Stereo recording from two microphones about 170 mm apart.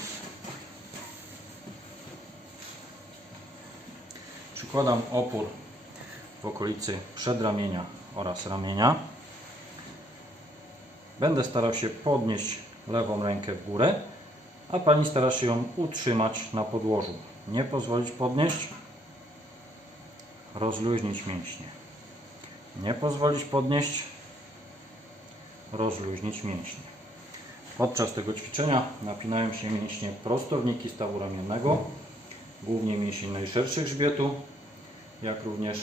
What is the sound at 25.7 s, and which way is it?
Speech, 35° right (ahead or behind).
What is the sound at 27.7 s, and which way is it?
Speech, 15° right (ahead or behind).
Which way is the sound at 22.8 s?
30° right (ahead or behind).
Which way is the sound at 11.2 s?
25° right (ahead or behind).